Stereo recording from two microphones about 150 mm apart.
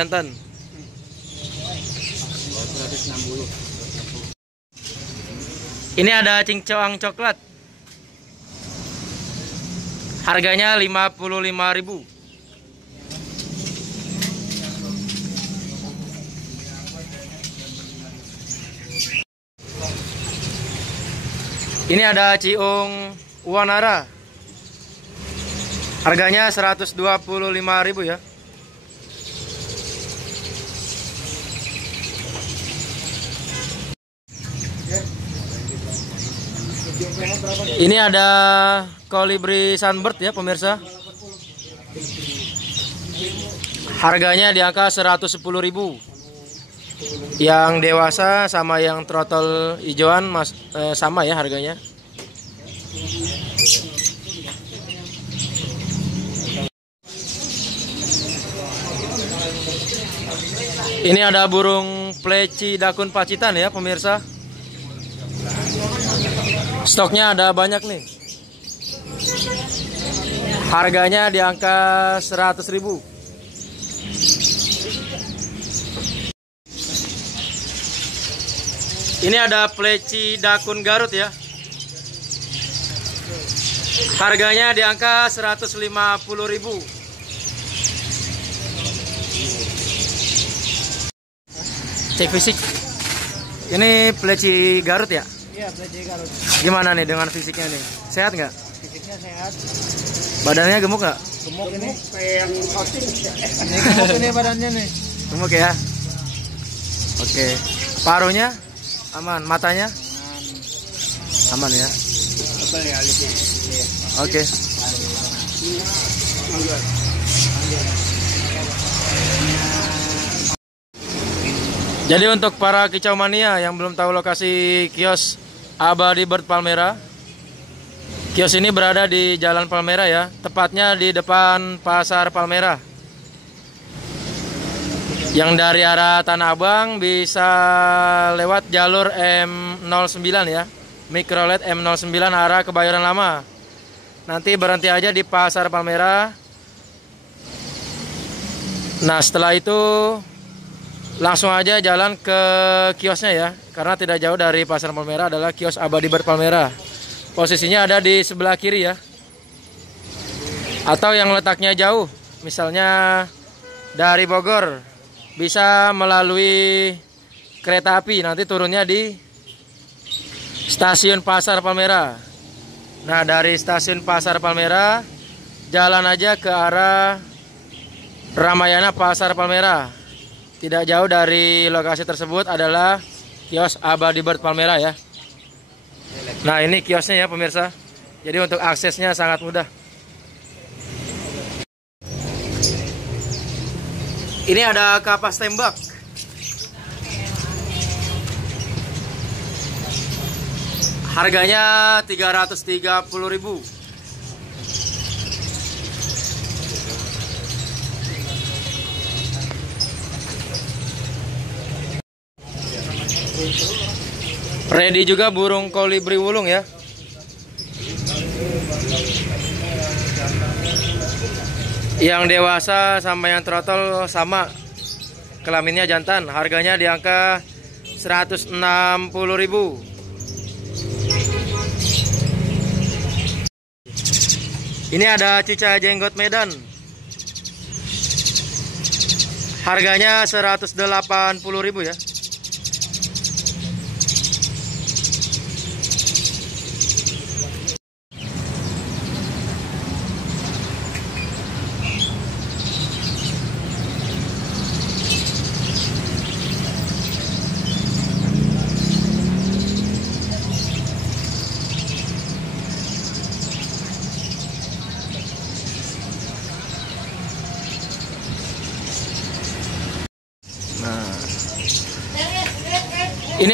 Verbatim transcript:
Jantan. Ini ada cincang coklat. Harganya lima puluh lima ribu. Ini ada ciung Wanara. Harganya seratus dua puluh lima ribu ya. Ini ada kolibri sunbird ya pemirsa. Harganya di angka seratus sepuluh ribu. Yang dewasa sama yang trotol hijauan mas, eh, sama ya harganya. Ini ada burung pleci dakun pacitan ya pemirsa. Stoknya ada banyak nih. Harganya di angka seratus ribu. Ini ada pleci dakun Garut ya. Harganya di angka seratus lima puluh ribu. Cek fisik. Ini pleci Garut ya? Iya, pleci Garut. Gimana nih dengan fisiknya nih? Sehat nggak? Fisiknya sehat. Badannya gemuk nggak? Gemuk ini kayak yang outing. Ini gemuk ini badannya nih. Gemuk ya? Oke. Paruhnya aman, matanya? Aman. Aman ya? Oke. Jadi untuk para kicau mania yang belum tahu lokasi kios Abadi Bird Palmera, kios ini berada di Jalan Palmera ya, tepatnya di depan Pasar Palmera. Yang dari arah Tanah Abang bisa lewat jalur M nol sembilan ya, Mikrolet M nol sembilan arah Kebayoran Lama. Nanti berhenti aja di Pasar Palmera. Nah setelah itu langsung aja jalan ke kiosnya ya, karena tidak jauh dari Pasar Palmera adalah kios Abadi Bird Palmera. Posisinya ada di sebelah kiri ya. Atau yang letaknya jauh, misalnya dari Bogor, bisa melalui kereta api, nanti turunnya di stasiun Pasar Palmera. Nah dari stasiun Pasar Palmera jalan aja ke arah Ramayana Pasar Palmera. Tidak jauh dari lokasi tersebut adalah kios Abadi Bird Palmera ya. Nah ini kiosnya ya pemirsa. Jadi untuk aksesnya sangat mudah. Ini ada kapas tembak. Harganya tiga ratus tiga puluh ribu. Ready juga burung kolibri wulung ya. Yang dewasa sama yang trotol sama, kelaminnya jantan. Harganya di angka seratus enam puluh ribu. Ini ada cica jenggot Medan. Harganya seratus delapan puluh ribu ya. Ini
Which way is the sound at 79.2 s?
10° left (ahead or behind).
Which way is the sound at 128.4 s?
30° left (ahead or behind).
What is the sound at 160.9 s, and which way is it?
Speech, 30° left (ahead or behind).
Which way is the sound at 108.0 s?
20° left (ahead or behind).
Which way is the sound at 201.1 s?
15° left (ahead or behind).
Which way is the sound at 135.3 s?
30° left (ahead or behind).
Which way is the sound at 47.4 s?
25° left (ahead or behind).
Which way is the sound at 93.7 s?
25° left (ahead or behind).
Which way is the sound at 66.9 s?
35° left (ahead or behind).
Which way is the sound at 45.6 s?
30° left (ahead or behind).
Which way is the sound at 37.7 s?
30° left (ahead or behind).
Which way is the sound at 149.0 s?
30° left (ahead or behind).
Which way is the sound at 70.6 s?
20° left (ahead or behind).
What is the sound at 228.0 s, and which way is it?
Speech, 15° left (ahead or behind).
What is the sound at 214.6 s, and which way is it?
Speech, 25° left (ahead or behind).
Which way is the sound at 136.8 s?
25° left (ahead or behind).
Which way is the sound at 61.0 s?
30° left (ahead or behind).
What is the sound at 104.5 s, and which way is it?
Speech, 65° left (ahead or behind).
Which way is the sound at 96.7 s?
20° left (ahead or behind).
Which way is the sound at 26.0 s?
20° left (ahead or behind).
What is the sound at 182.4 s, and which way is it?
A man's voice, 25° left (ahead or behind).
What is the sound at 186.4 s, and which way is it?
A man's voice, 15° left (ahead or behind).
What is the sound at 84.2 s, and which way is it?
Speech, 10° left (ahead or behind).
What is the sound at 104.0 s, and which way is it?
Speech, 40° left (ahead or behind).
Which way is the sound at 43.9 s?
20° left (ahead or behind).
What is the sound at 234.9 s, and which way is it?
Speech, 15° left (ahead or behind).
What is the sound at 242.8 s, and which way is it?
Bird, 40° right (ahead or behind).